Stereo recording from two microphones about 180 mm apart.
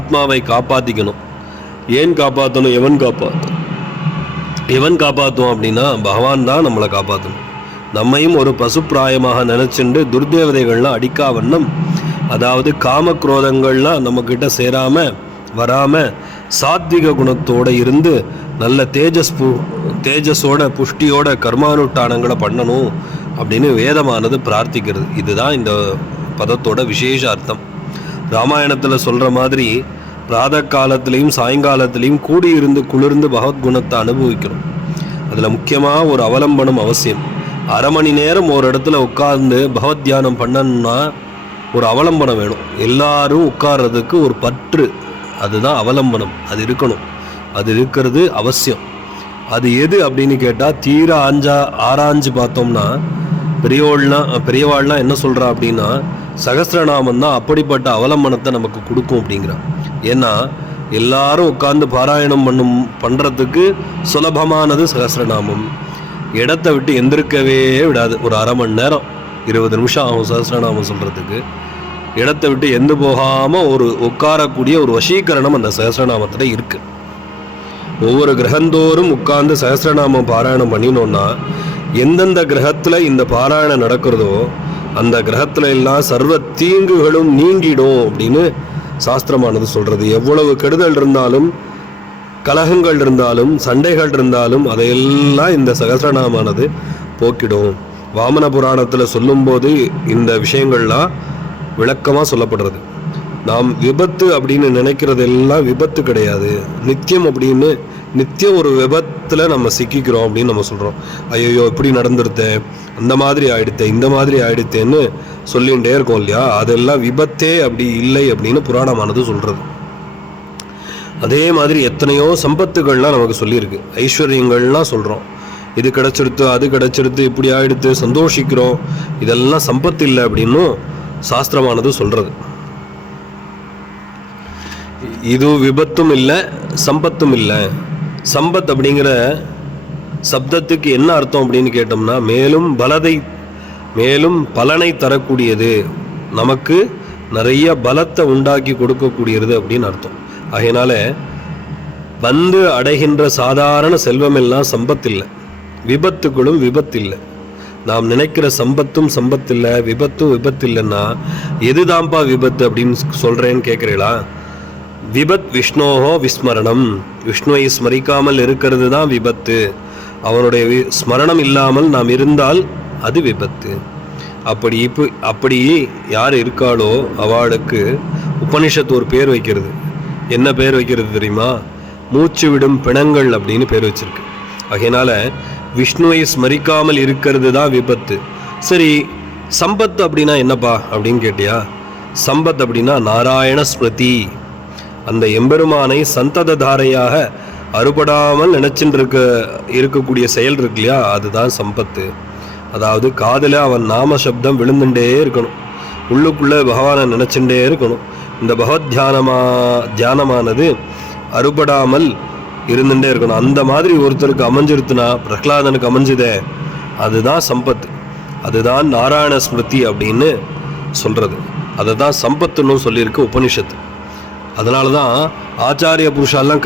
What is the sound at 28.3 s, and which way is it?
A man's voice, 15° left (ahead or behind).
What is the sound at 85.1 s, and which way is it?
A man's voice, 20° left (ahead or behind).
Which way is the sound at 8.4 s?
10° left (ahead or behind).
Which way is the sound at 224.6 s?
25° left (ahead or behind).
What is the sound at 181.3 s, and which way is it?
A man's voice, 5° left (ahead or behind).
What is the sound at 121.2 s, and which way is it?
Speech, 20° left (ahead or behind).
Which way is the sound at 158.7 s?
10° left (ahead or behind).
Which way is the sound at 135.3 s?
Centre (ahead or behind).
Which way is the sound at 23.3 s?
15° left (ahead or behind).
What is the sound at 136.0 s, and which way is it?
Speech, centre (ahead or behind).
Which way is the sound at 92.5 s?
20° left (ahead or behind).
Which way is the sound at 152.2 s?
10° left (ahead or behind).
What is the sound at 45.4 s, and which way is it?
A man's voice, 5° left (ahead or behind).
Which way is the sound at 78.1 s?
30° left (ahead or behind).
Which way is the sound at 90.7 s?
20° left (ahead or behind).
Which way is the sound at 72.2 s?
5° left (ahead or behind).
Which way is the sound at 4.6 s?
5° left (ahead or behind).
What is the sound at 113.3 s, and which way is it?
Speech, 20° left (ahead or behind).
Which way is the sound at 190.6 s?
10° left (ahead or behind).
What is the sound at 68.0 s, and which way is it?
A man's voice, centre (ahead or behind).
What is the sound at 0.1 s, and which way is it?
A man's voice, 5° left (ahead or behind).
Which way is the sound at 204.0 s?
10° left (ahead or behind).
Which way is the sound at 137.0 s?
15° left (ahead or behind).